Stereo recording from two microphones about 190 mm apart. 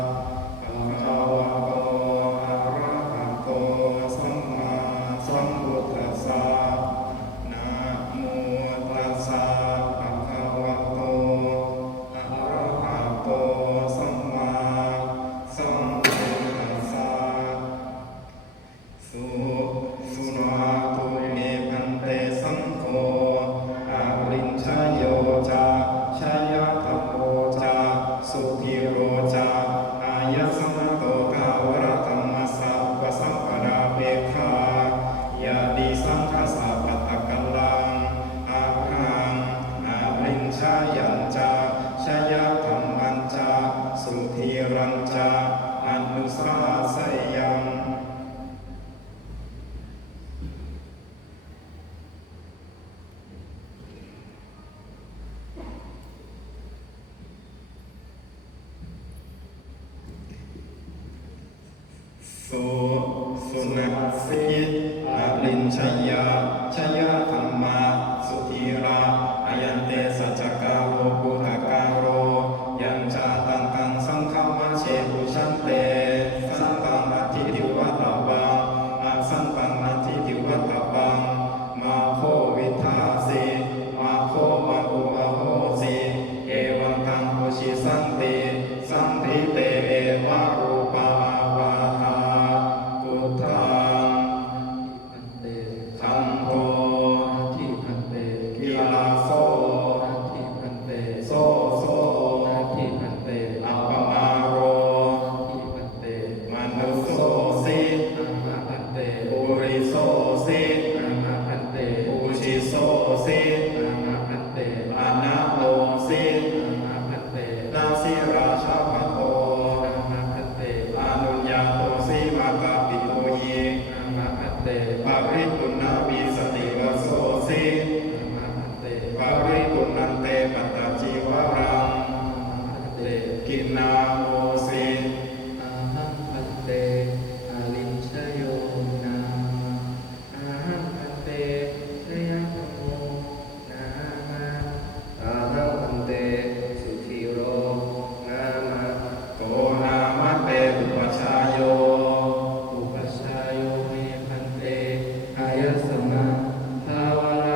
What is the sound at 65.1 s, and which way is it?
Music, 60° left (ahead or behind).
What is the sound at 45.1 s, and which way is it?
A capella, 60° left (ahead or behind).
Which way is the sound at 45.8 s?
60° left (ahead or behind).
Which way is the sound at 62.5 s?
55° left (ahead or behind).